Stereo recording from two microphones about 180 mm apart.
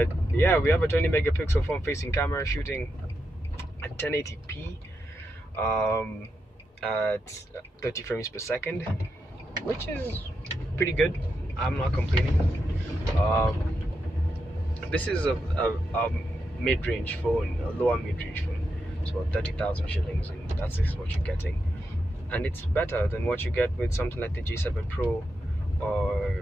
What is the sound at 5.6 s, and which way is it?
Speech, 10° left (ahead or behind).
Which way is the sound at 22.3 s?
10° left (ahead or behind).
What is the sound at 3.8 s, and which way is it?
Speech, 15° left (ahead or behind).